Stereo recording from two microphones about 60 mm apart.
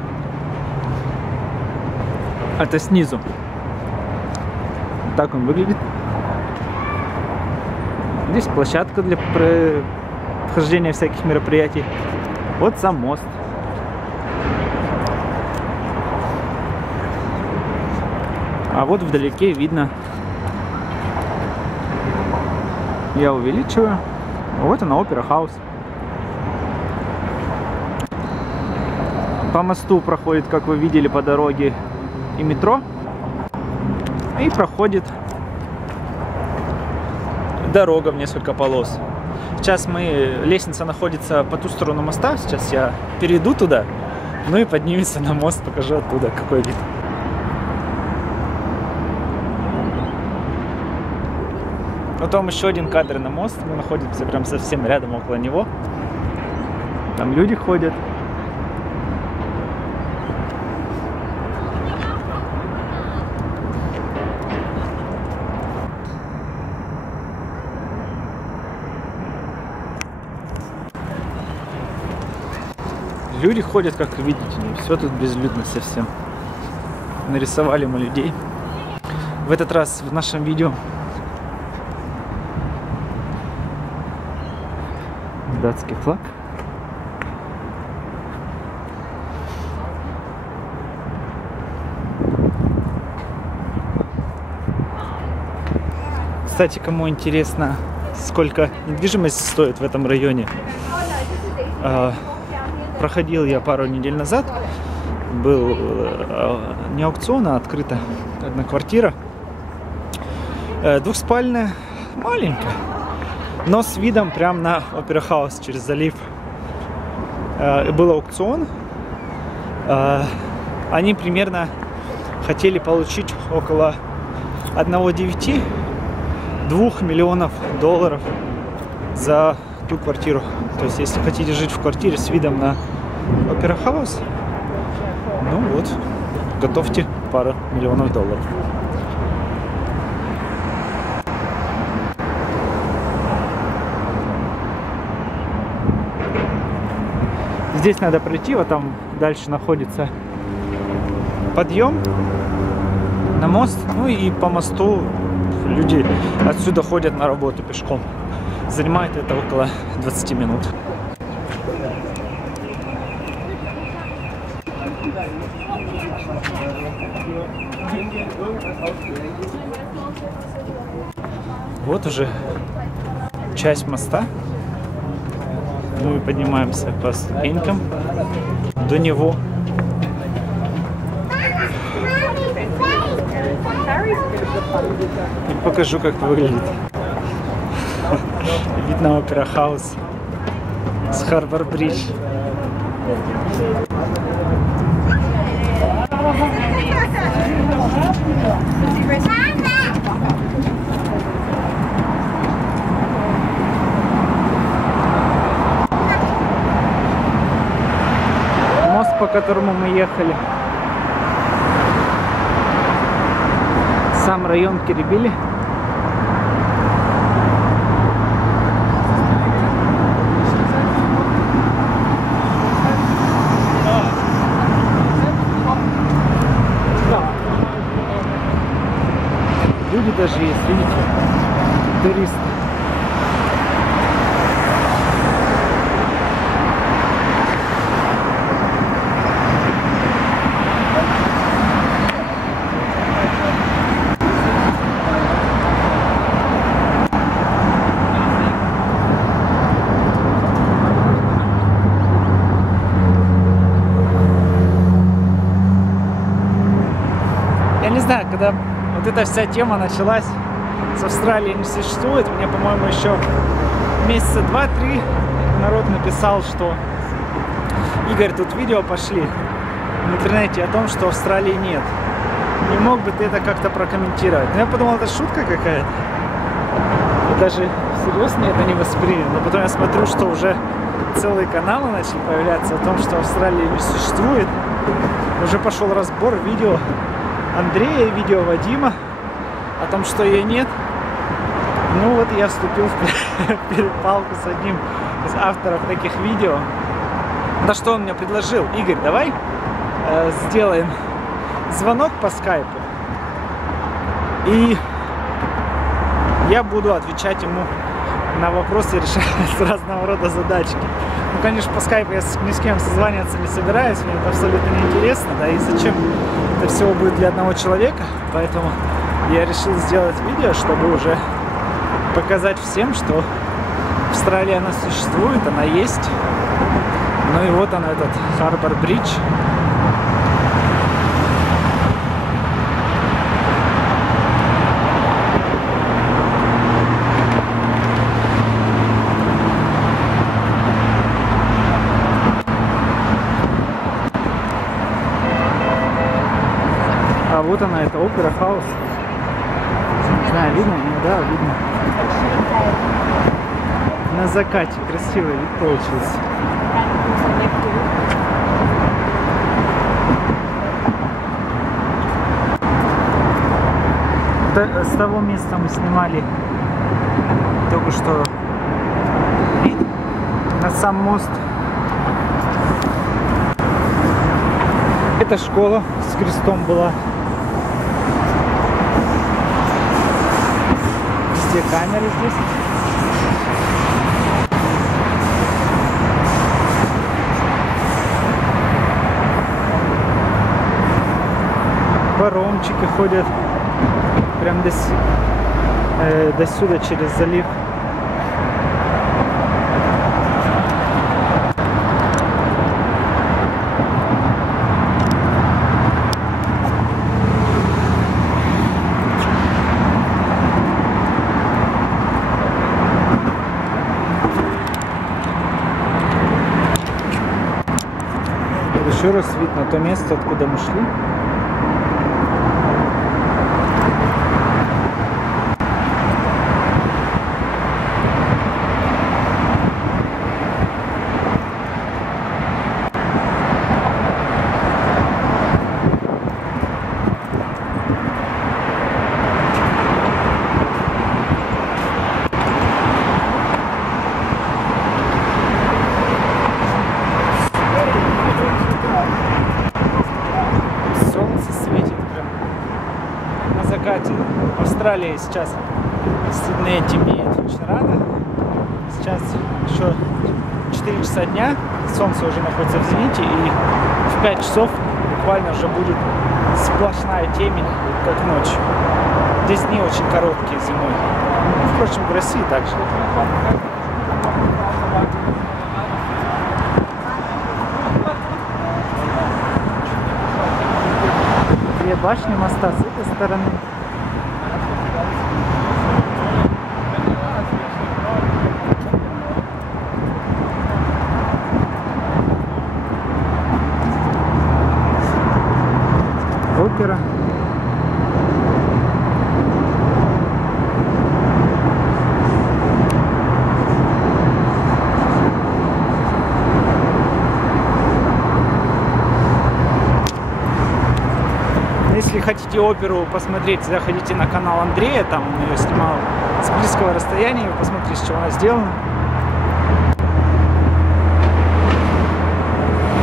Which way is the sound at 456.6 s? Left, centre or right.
Centre.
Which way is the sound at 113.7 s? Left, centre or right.
Centre.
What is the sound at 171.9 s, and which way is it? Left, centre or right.
Speech, centre.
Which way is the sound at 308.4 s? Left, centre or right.
Centre.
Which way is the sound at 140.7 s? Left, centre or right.
Right.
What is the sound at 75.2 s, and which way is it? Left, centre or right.
Speech, centre.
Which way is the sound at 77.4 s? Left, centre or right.
Centre.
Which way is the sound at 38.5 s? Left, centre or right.
Centre.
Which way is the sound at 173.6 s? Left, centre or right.
Centre.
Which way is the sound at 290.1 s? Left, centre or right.
Centre.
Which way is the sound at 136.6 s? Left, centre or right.
Centre.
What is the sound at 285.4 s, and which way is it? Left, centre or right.
Speech, centre.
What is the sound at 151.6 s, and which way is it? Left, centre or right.
Speech, centre.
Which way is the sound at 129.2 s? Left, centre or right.
Centre.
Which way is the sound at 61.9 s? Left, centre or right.
Centre.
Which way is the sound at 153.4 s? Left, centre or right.
Centre.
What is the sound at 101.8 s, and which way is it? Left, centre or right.
Speech, centre.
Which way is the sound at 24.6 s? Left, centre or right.
Centre.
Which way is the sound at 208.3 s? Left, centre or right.
Centre.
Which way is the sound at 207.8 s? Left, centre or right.
Centre.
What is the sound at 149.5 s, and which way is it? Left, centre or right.
Speech, right.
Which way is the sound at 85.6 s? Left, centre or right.
Centre.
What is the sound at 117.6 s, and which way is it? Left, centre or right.
Speech, centre.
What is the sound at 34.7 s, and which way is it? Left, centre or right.
Speech, centre.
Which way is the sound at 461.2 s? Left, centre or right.
Centre.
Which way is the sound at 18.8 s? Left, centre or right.
Centre.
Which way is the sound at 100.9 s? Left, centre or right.
Centre.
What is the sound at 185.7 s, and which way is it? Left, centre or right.
Speech, centre.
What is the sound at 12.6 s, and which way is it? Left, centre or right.
Speech, centre.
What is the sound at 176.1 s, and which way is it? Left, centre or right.
Speech, centre.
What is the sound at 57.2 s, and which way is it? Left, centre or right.
Speech, centre.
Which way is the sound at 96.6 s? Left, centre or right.
Centre.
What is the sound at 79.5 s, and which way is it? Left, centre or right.
Speech, centre.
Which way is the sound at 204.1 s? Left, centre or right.
Centre.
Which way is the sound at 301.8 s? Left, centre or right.
Centre.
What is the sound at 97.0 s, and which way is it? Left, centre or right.
Speech, centre.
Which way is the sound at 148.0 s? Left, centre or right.
Centre.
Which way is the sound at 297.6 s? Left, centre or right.
Centre.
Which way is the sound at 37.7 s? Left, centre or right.
Centre.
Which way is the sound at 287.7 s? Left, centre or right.
Centre.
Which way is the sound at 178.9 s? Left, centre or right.
Centre.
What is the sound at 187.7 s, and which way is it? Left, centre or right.
Speech, centre.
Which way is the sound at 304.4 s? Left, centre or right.
Centre.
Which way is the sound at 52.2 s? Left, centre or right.
Centre.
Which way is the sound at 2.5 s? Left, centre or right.
Centre.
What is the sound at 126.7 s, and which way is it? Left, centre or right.
Speech, centre.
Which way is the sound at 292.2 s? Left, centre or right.
Centre.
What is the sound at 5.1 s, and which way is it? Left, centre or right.
Speech, centre.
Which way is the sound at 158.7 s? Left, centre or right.
Centre.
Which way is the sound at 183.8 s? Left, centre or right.
Centre.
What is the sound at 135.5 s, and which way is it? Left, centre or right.
Vehicle, centre.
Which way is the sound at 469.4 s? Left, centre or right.
Centre.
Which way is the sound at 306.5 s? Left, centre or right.
Centre.